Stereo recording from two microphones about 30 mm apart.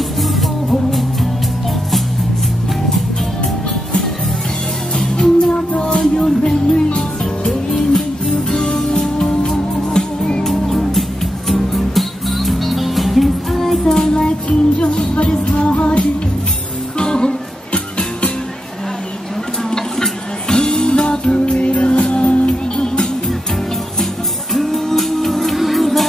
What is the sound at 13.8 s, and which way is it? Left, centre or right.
Music, left.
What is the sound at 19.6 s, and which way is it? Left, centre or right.
Music, centre.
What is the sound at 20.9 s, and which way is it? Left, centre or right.
Music, left.